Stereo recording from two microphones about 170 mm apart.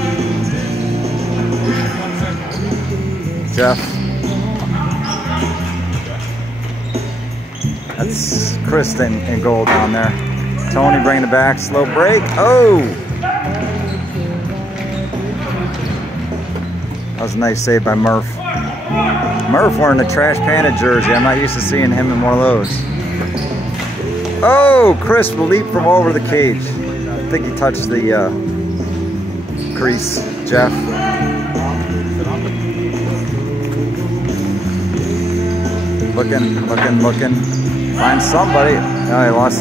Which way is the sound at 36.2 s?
20° left (ahead or behind).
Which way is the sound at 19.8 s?
15° left (ahead or behind).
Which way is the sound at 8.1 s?
35° left (ahead or behind).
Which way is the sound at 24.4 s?
10° left (ahead or behind).